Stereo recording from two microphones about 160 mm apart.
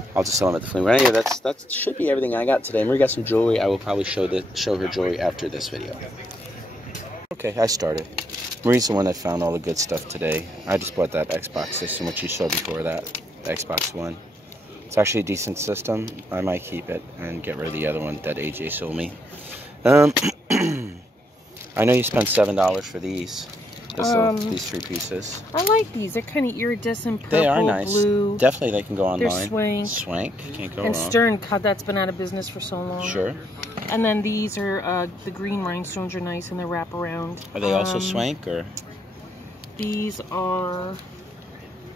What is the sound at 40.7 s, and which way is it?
Speech, 30° left (ahead or behind).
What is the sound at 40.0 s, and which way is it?
Speech, 15° left (ahead or behind).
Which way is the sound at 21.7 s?
15° right (ahead or behind).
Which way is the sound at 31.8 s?
30° left (ahead or behind).